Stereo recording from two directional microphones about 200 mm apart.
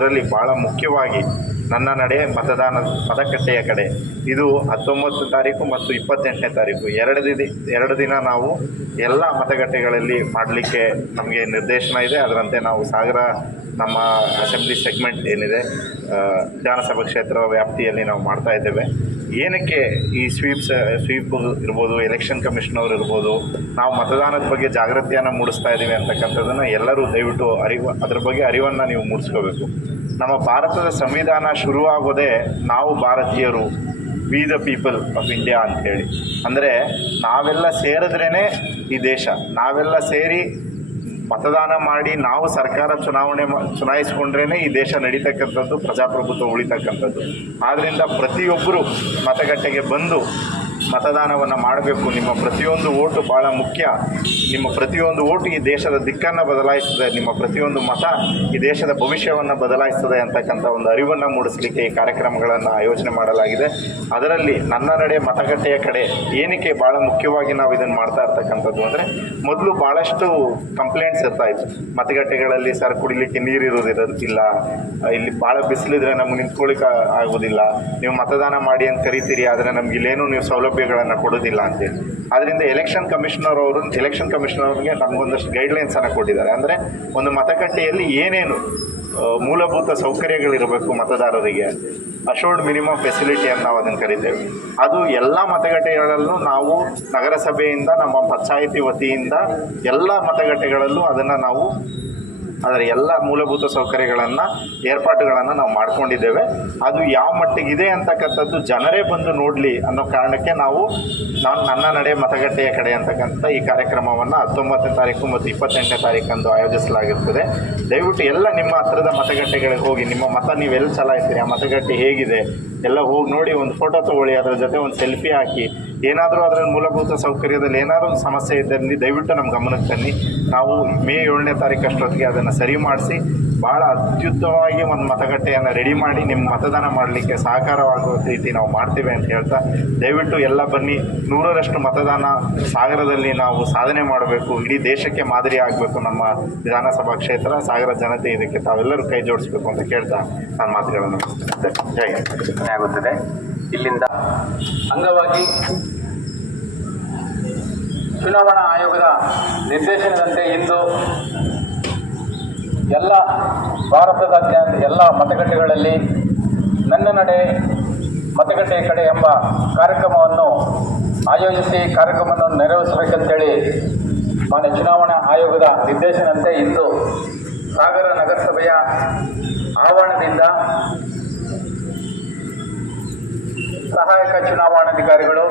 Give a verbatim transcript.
ಅದರಲ್ಲಿ ಭಾಳ ಮುಖ್ಯವಾಗಿ ನನ್ನ ನಡೆ ಮತದಾನ ಮತಗಟ್ಟೆಯ ಕಡೆ ಇದು ಹತ್ತೊಂಬತ್ತು ತಾರೀಕು ಮತ್ತು ಇಪ್ಪತ್ತೆಂಟನೇ ತಾರೀಕು ಎರಡು ದಿನ ಎರಡು ದಿನ ನಾವು ಎಲ್ಲ ಮತಗಟ್ಟೆಗಳಲ್ಲಿ ಮಾಡಲಿಕ್ಕೆ ನಮಗೆ ನಿರ್ದೇಶನ ಇದೆ. ಅದರಂತೆ ನಾವು ಸಾಗರ ನಮ್ಮ ಅಸೆಂಬ್ಲಿ ಸೆಗ್ಮೆಂಟ್ ಏನಿದೆ ವಿಧಾನಸಭಾ ಕ್ಷೇತ್ರ ವ್ಯಾಪ್ತಿಯಲ್ಲಿ ನಾವು ಮಾಡ್ತಾ ಇದ್ದೇವೆ. ಏನಕ್ಕೆ ಈ ಸ್ವೀಪ್ಸ್ ಸ್ವೀಪ್ ಇರ್ಬೋದು, ಎಲೆಕ್ಷನ್ ಕಮಿಷನವ್ರು ಇರ್ಬೋದು, ನಾವು ಮತದಾನದ ಬಗ್ಗೆ ಜಾಗೃತಿಯನ್ನು ಮೂಡಿಸ್ತಾ ಇದ್ದೀವಿ ಅಂತಕ್ಕಂಥದ್ದನ್ನು ಎಲ್ಲರೂ ದಯವಿಟ್ಟು ಅರಿವು ಅದ್ರ ಬಗ್ಗೆ ಅರಿವನ್ನು ನೀವು ಮೂಡಿಸ್ಕೋಬೇಕು. ನಮ್ಮ ಭಾರತದ ಸಂವಿಧಾನ ಶುರುವಾಗೋದೇ ನಾವು ಭಾರತೀಯರು, we the people of India ಅಂಥೇಳಿ. ಅಂದರೆ ನಾವೆಲ್ಲ ಸೇರಿದ್ರೇ ಈ ದೇಶ. ನಾವೆಲ್ಲ ಸೇರಿ ಮತದಾನ ಮಾಡಿ ನಾವು ಸರ್ಕಾರ ಚುನಾವಣೆ ಚುನಾಯಿಸ್ಕೊಂಡ್ರೇ ಈ ದೇಶ ನಡೀತಕ್ಕಂಥದ್ದು, ಪ್ರಜಾಪ್ರಭುತ್ವ ಉಳಿತಕ್ಕಂಥದ್ದು. ಆದ್ದರಿಂದ ಪ್ರತಿಯೊಬ್ಬರು ಮತಗಟ್ಟೆಗೆ ಬಂದು ಮತದಾನವನ್ನು ಮಾಡಬೇಕು. ನಿಮ್ಮ ಪ್ರತಿಯೊಂದು ಓಟು ಭಾಳ ಮುಖ್ಯ. ನಿಮ್ಮ ಪ್ರತಿಯೊಂದು ಓಟು ಈ ದೇಶದ ದಿಕ್ಕನ್ನು ಬದಲಾಯಿಸ್ತದೆ. ನಿಮ್ಮ ಪ್ರತಿಯೊಂದು ಮತ ಈ ದೇಶದ ಭವಿಷ್ಯವನ್ನು ಬದಲಾಯಿಸ್ತದೆ ಅಂತಕ್ಕಂಥ ಒಂದು ಅರಿವನ್ನು ಮೂಡಿಸಲಿಕ್ಕೆ ಈ ಕಾರ್ಯಕ್ರಮಗಳನ್ನು ಆಯೋಜನೆ ಮಾಡಲಾಗಿದೆ. ಅದರಲ್ಲಿ ನನ್ನ ನಡೆ ಮತಗಟ್ಟೆಯ ಕಡೆ ಏನಕ್ಕೆ ಭಾಳ ಮುಖ್ಯವಾಗಿ ನಾವು ಇದನ್ನು ಮಾಡ್ತಾ ಇರ್ತಕ್ಕಂಥದ್ದು ಅಂದರೆ, ಮೊದಲು ಭಾಳಷ್ಟು ಕಂಪ್ಲೇಂಟ್ಸ್ ಇರ್ತಾಯಿತ್ತು ಮತಗಟ್ಟೆಗಳಲ್ಲಿ. ಸರ್, ಕುಡಿಲಿಕ್ಕೆ ನೀರು ಇರೋದಿರೋದಿಲ್ಲ, ಇಲ್ಲಿ ಭಾಳ ಬಿಸಿಲಿದ್ರೆ ನಮ್ಗೆ ನಿಂತ್ಕೊಳ್ಳಿಕ್ಕೆ ಆಗೋದಿಲ್ಲ, ನೀವು ಮತದಾನ ಮಾಡಿ ಅಂತ ಕರಿತೀರಿ, ಆದರೆ ನಮ್ಗೆ ಇಲ್ಲೇನೂ ನೀವು ಸೌಲಭ್ಯಗಳನ್ನು ಕೊಡೋದಿಲ್ಲ ಅಂತೇಳಿ. ಆದ್ದರಿಂದ ಎಲೆಕ್ಷನ್ ಕಮಿಷನರ್ ಅವರು ಎಲೆಕ್ಷನ್ ಕಮಿಷನರ್ ಅವ್ರಿಗೆ ನಮಗೊಂದಷ್ಟು ಗೈಡ್ಲೈನ್ಸನ್ನು ಕೊಟ್ಟಿದ್ದಾರೆ. ಅಂದರೆ ಒಂದು ಮತಗಟ್ಟೆಯಲ್ಲಿ ಏನೇನು ಮೂಲಭೂತ ಸೌಕರ್ಯಗಳಿರಬೇಕು ಮತದಾರರಿಗೆ, ಅಶೋರ್ಡ್ ಮಿನಿಮಮ್ ಫೆಸಿಲಿಟಿ ಅಂತ ನಾವು ಅದನ್ನು ಕರಿತೇವೆ. ಅದು ಎಲ್ಲ ಮತಗಟ್ಟೆಗಳಲ್ಲೂ ನಾವು ನಗರಸಭೆಯಿಂದ, ನಮ್ಮ ಪಂಚಾಯಿತಿ ವತಿಯಿಂದ ಎಲ್ಲ ಮತಗಟ್ಟೆಗಳಲ್ಲೂ ಅದನ್ನು ನಾವು ಅದರ ಎಲ್ಲ ಮೂಲಭೂತ ಸೌಕರ್ಯಗಳನ್ನು ಏರ್ಪಾಟುಗಳನ್ನು ನಾವು ಮಾಡ್ಕೊಂಡಿದ್ದೇವೆ. ಅದು ಯಾವ ಮಟ್ಟಿಗಿದೆ ಅಂತಕ್ಕಂಥದ್ದು ಜನರೇ ಬಂದು ನೋಡಲಿ ಅನ್ನೋ ಕಾರಣಕ್ಕೆ ನಾವು ನಾನು ನನ್ನ ನಡೆ ಮತಗಟ್ಟೆಯ ಕಡೆ ಅಂತಕ್ಕಂಥ ಈ ಕಾರ್ಯಕ್ರಮವನ್ನು ಹತ್ತೊಂಬತ್ತನೇ ತಾರೀಕು ಮತ್ತು ಇಪ್ಪತ್ತೆಂಟನೇ ತಾರೀಕಂದು ಆಯೋಜಿಸಲಾಗಿರ್ತದೆ. ದಯವಿಟ್ಟು ಎಲ್ಲ ನಿಮ್ಮ ಹತ್ತಿರದ ಮತಗಟ್ಟೆಗಳಿಗೆ ಹೋಗಿ, ನಿಮ್ಮ ಮತ ನೀವು ಎಲ್ಲಿ ಚಲಾಯಿಸ್ತೀರಿ, ಆ ಮತಗಟ್ಟೆ ಹೇಗಿದೆ ಎಲ್ಲ ಹೋಗಿ ನೋಡಿ, ಒಂದು ಫೋಟೋ ತೊಗೊಳ್ಳಿ, ಅದರ ಜೊತೆ ಒಂದು ಸೆಲ್ಫಿ ಹಾಕಿ. ಏನಾದರೂ ಅದರ ಮೂಲಭೂತ ಸೌಕರ್ಯದಲ್ಲಿ ಏನಾದರೂ ಸಮಸ್ಯೆ ಇದ್ದಲ್ಲಿ ದಯವಿಟ್ಟು ನಮ್ಮ ಗಮನಕ್ಕೆ ತನ್ನಿ. ನಾವು ಮೇ ಏಳನೇ ತಾರೀಕು ಅಷ್ಟೊತ್ತಿಗೆ ಅದನ್ನು ಸರಿ ಮಾಡಿಸಿ ಭಾಳ ಅತ್ಯುತ್ತಮವಾಗಿ ಒಂದು ಮತಗಟ್ಟೆಯನ್ನು ರೆಡಿ ಮಾಡಿ ನಿಮ್ಮ ಮತದಾನ ಮಾಡಲಿಕ್ಕೆ ಸಹಕಾರವಾಗುವ ರೀತಿ ನಾವು ಮಾಡ್ತೀವಿ ಅಂತ ಹೇಳ್ತಾ, ದಯವಿಟ್ಟು ಎಲ್ಲ ಬನ್ನಿ. ನೂರರಷ್ಟು ಮತದಾನ ಸಾಗರದಲ್ಲಿ ನಾವು ಸಾಧನೆ ಮಾಡಬೇಕು, ಇಡೀ ದೇಶಕ್ಕೆ ಮಾದರಿ ಆಗಬೇಕು ನಮ್ಮ ವಿಧಾನಸಭಾ ಕ್ಷೇತ್ರ. ಸಾಗರ ಜನತೆ ಇದಕ್ಕೆ ತಾವೆಲ್ಲರೂ ಕೈ ಜೋಡಿಸ್ಬೇಕು ಅಂತ ಕೇಳ್ತಾ ನನ್ನ ಮಾತುಗಳನ್ನು ಜೈ ಆಗುತ್ತದೆ. ಇಲ್ಲಿಂದ ಅಂಗವಾಗಿ ಚುನಾವಣಾ ಆಯೋಗದ ನಿರ್ದೇಶನದಂತೆ ಇಂದು ಎಲ್ಲ ಭಾರತದಾದ್ಯಂತ ಎಲ್ಲ ಮತಗಟ್ಟೆಗಳಲ್ಲಿ ನನ್ನ ನಡೆ ಮತಗಟ್ಟೆಯ ಕಡೆ ಎಂಬ ಕಾರ್ಯಕ್ರಮವನ್ನು ಆಯೋಜಿಸಿ ಕಾರ್ಯಕ್ರಮವನ್ನು ನೆರವೇರಿಸಬೇಕಂತೇಳಿ ಮಾನ್ಯ ಚುನಾವಣಾ ಆಯೋಗದ ನಿರ್ದೇಶನದಂತೆ ಇಂದು ಸಾಗರ ನಗರಸಭೆಯ ಆವರಣದಿಂದ ಸಹಾಯಕ ಚುನಾವಣಾಧಿಕಾರಿಗಳು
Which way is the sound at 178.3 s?
60° right (ahead or behind).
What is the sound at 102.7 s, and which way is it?
A man's voice, 40° right (ahead or behind).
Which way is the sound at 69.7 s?
45° right (ahead or behind).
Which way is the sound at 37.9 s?
35° right (ahead or behind).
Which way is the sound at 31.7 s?
40° right (ahead or behind).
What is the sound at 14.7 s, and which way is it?
A man's voice, 50° right (ahead or behind).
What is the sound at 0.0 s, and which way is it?
A man's voice, 50° right (ahead or behind).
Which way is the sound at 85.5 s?
45° right (ahead or behind).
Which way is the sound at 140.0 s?
40° right (ahead or behind).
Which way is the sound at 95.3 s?
45° right (ahead or behind).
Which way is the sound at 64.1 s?
45° right (ahead or behind).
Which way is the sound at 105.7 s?
40° right (ahead or behind).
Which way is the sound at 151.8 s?
30° right (ahead or behind).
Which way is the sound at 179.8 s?
60° right (ahead or behind).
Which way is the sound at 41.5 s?
45° right (ahead or behind).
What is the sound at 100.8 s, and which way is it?
A man's voice, centre (ahead or behind).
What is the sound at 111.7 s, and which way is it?
A man's voice, 40° right (ahead or behind).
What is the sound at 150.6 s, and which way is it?
Speech, 45° right (ahead or behind).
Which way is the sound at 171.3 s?
25° right (ahead or behind).